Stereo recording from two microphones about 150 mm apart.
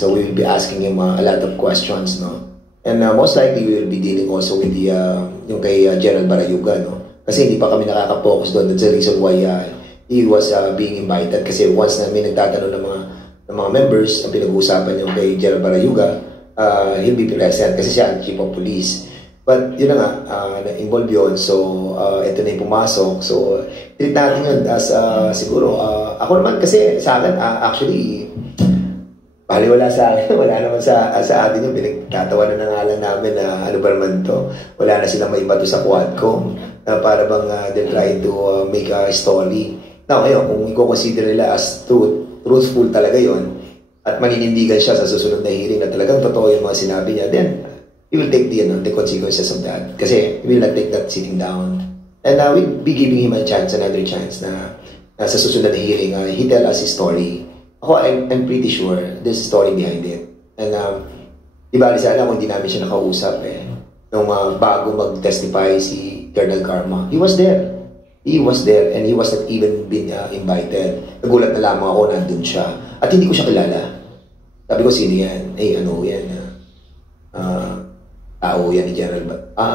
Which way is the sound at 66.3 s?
20° left (ahead or behind).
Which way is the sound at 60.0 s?
25° left (ahead or behind).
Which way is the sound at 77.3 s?
20° left (ahead or behind).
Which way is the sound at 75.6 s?
25° left (ahead or behind).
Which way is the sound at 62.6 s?
60° left (ahead or behind).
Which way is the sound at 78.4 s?
25° left (ahead or behind).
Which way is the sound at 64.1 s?
25° left (ahead or behind).